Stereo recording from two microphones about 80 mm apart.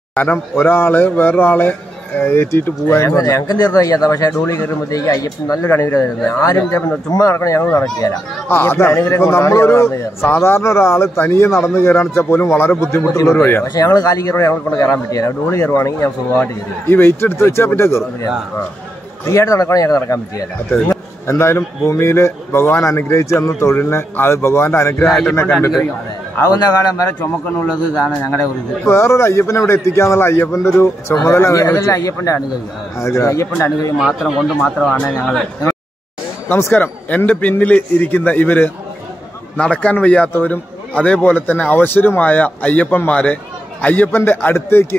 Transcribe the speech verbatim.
കാരണം ഒരാള് വേറൊരാളെ ഏറ്റിട്ട് പോവാൻ ഞങ്ങൾക്ക് തീർന്നു കഴിയാത്ത പക്ഷെ ഡോളി കയറുമ്പോഴത്തേക്ക് അയ്യപ്പൻ നല്ലൊരു അനുഗ്രഹം ആരും ചുമ്മാ നടക്കണം ഞങ്ങൾ നടക്കുകയല്ല. നമ്മളൊരു സാധാരണ ഒരാള് തനിയെ നടന്നു കയറാന്ന് വെച്ചാൽ പോലും വളരെ ബുദ്ധിമുട്ടുള്ള ഒരു വഴിയാണ്. പക്ഷെ ഞങ്ങൾ കാലി കയറുവാൻ ഞങ്ങൾ കൊണ്ട് കയറാൻ പറ്റില്ല. ഡോളി കയറുവാണെങ്കിൽ ഞാൻ സുഖമായിട്ട് കയറി ഈ വെയിറ്റ് എടുത്ത് വെച്ചാൽ പിന്നെ കയറും. ഫ്രീ ആയിട്ട് നടക്കണമെങ്കിൽ ഞങ്ങൾ നടക്കാൻ പറ്റില്ല. എന്തായാലും ഭൂമിയില് ഭഗവാൻ അനുഗ്രഹിച്ചു തന്ന തൊഴിലിനെ അത് ഭഗവാന്റെ അനുഗ്രഹമായിട്ട് തന്നെ കണ്ടിട്ട് ആവുന്ന കാലം വരെ ചുമക്കുന്നുള്ളത് ഇതാണ് ഞങ്ങളുടെ ഒരു ഇത്. വേറൊരു അയ്യപ്പനെ ഇവിടെ എത്തിക്കാന്നുള്ള അയ്യപ്പന്റെ ഒരു ചുമതല അയ്യപ്പന്റെ അനുഗ്രഹം അയ്യപ്പന്റെ അനുഗ്രഹം മാത്രം കൊണ്ട് മാത്രമാണ് ഞങ്ങൾ. നമസ്കാരം. എന്റെ പിന്നിൽ ഇരിക്കുന്ന ഇവര് നടക്കാൻ വയ്യാത്തവരും അതേപോലെ തന്നെ അവശരുമായ അയ്യപ്പന്മാരെ അയ്യപ്പന്റെ അടുത്തേക്ക്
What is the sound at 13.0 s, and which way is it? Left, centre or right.
A man's voice, left.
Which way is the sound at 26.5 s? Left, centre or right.
Left.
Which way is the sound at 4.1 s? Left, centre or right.
Left.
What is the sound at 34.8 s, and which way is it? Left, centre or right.
A man's voice, centre.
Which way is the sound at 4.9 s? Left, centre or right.
Left.